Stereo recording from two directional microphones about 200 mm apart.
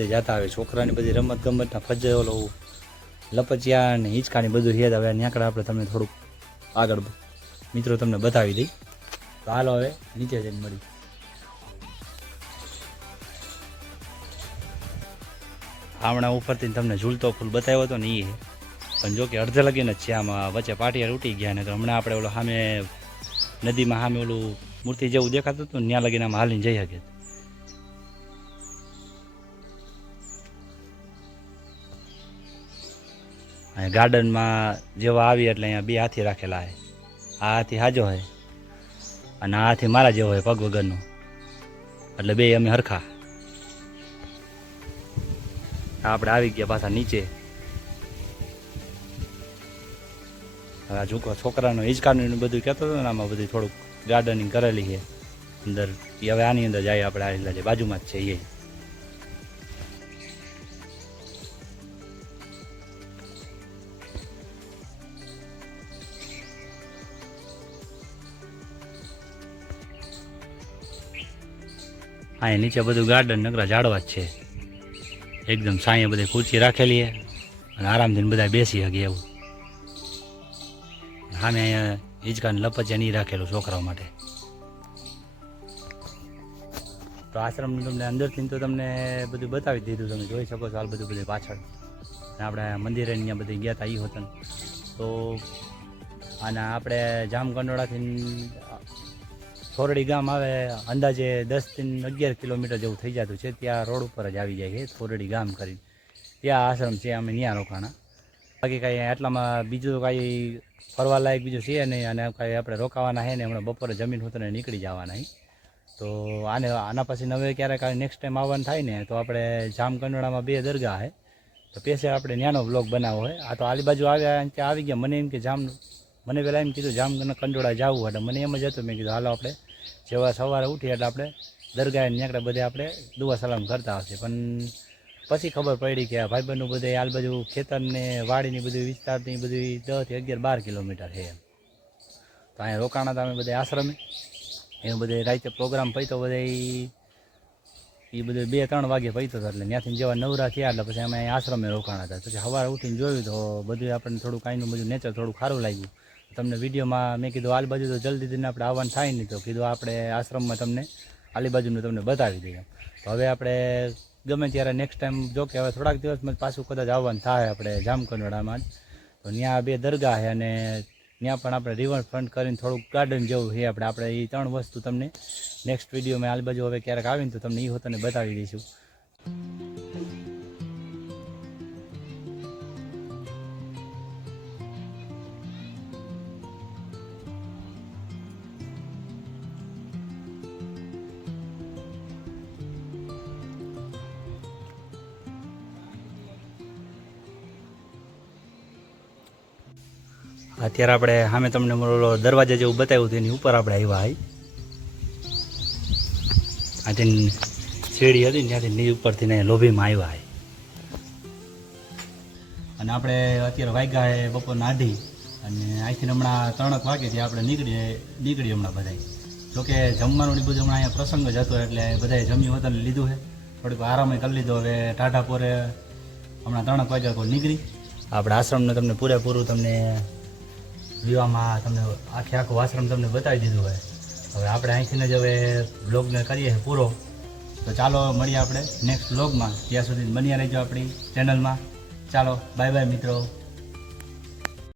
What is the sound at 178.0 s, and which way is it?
Speech, 5° right (ahead or behind).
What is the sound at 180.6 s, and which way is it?
Music, centre (ahead or behind).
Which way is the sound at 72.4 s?
5° right (ahead or behind).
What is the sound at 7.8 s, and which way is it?
Speech, 5° left (ahead or behind).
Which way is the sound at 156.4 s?
5° right (ahead or behind).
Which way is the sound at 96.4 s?
10° right (ahead or behind).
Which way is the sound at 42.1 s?
Centre (ahead or behind).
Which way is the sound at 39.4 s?
5° right (ahead or behind).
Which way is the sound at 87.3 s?
10° right (ahead or behind).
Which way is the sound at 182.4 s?
Centre (ahead or behind).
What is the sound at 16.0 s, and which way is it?
Speech, centre (ahead or behind).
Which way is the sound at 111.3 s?
5° right (ahead or behind).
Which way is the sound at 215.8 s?
5° right (ahead or behind).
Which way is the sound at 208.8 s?
20° right (ahead or behind).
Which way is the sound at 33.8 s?
5° right (ahead or behind).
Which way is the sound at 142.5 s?
5° right (ahead or behind).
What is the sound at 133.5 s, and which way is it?
Speech, 5° right (ahead or behind).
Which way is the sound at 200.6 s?
Centre (ahead or behind).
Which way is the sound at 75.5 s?
Centre (ahead or behind).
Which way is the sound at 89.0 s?
10° right (ahead or behind).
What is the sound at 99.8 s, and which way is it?
A man's voice, 5° right (ahead or behind).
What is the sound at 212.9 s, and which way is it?
Speech, centre (ahead or behind).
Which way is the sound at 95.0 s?
5° right (ahead or behind).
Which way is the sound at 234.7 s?
10° right (ahead or behind).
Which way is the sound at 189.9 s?
Centre (ahead or behind).